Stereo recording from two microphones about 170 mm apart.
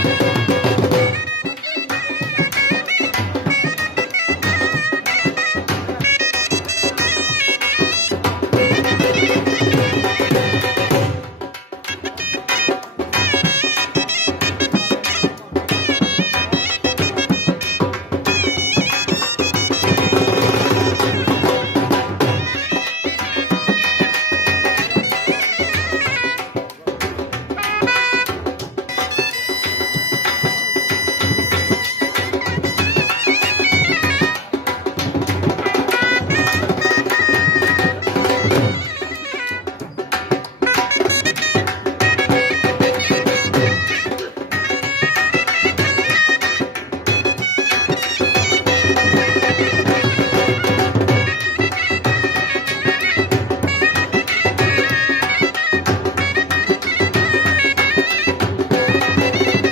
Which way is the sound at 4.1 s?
15° right (ahead or behind).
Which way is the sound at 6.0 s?
15° right (ahead or behind).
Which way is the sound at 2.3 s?
15° right (ahead or behind).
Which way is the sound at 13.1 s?
10° right (ahead or behind).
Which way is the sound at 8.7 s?
5° right (ahead or behind).